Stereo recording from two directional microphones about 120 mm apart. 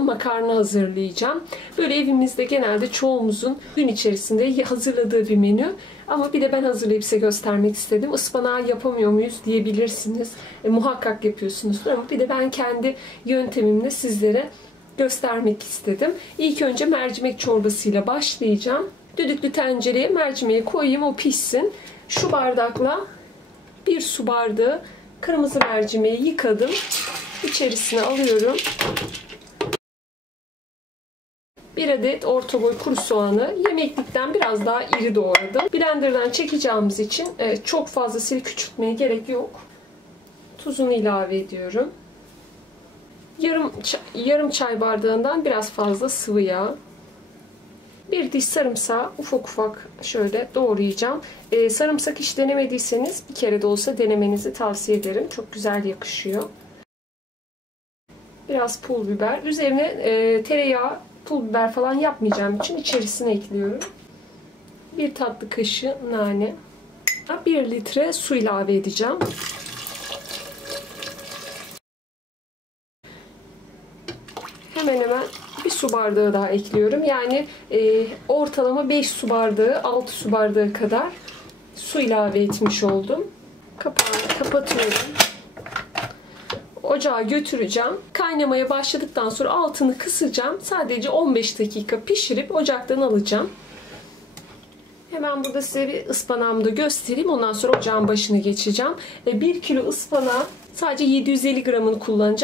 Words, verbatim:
makarna hazırlayacağım. Böyle evimizde genelde çoğumuzun gün içerisinde hazırladığı bir menü. Ama bir de ben hazırlayıp size göstermek istedim. Ispanağı yapamıyor muyuz diyebilirsiniz. E, muhakkak yapıyorsunuzdur ama bir de ben kendi yöntemimle sizlere göstermek istedim. İlk önce mercimek çorbasıyla başlayacağım. Düdüklü tencereye mercimeği koyayım, o pişsin. Şu bardakla bir su bardağı kırmızı mercimeği yıkadım. İçerisine alıyorum. Bir adet orta boy kuru soğanı yemeklikten biraz daha iri doğradım. Blender'dan çekeceğimiz için çok fazlasıyla küçültmeye gerek yok. Tuzunu ilave ediyorum. Yarım, yarım çay bardağından biraz fazla sıvı yağ. Bir diş sarımsağı ufak ufak şöyle doğrayacağım. Ee, sarımsak hiç denemediyseniz bir kere de olsa denemenizi tavsiye ederim. Çok güzel yakışıyor. Biraz pul biber. Üzerine e, tereyağı, pul biber falan yapmayacağım için içerisine ekliyorum. Bir tatlı kaşığı nane. Bir litre su ilave edeceğim. Hemen hemen bir su bardağı daha ekliyorum. Yani e, ortalama beş su bardağı, altı su bardağı kadar su ilave etmiş oldum. Kapağını kapatıyorum. Ocağa götüreceğim. Kaynamaya başladıktan sonra altını kısacağım. Sadece on beş dakika pişirip ocaktan alacağım. Hemen burada size bir ıspanağımı da göstereyim. Ondan sonra ocağın başına geçeceğim. bir kilo ıspanağı sadece yedi yüz elli gramını kullanacağım.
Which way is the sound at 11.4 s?
40° left (ahead or behind).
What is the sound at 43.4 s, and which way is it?
Speech, 45° left (ahead or behind).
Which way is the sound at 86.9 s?
45° left (ahead or behind).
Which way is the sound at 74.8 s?
40° left (ahead or behind).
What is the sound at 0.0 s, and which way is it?
A woman's voice, 40° left (ahead or behind).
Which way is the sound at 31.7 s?
35° left (ahead or behind).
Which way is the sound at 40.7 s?
35° left (ahead or behind).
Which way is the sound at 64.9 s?
40° left (ahead or behind).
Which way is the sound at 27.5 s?
40° left (ahead or behind).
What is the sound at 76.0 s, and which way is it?
Speech, 40° left (ahead or behind).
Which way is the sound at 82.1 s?
40° left (ahead or behind).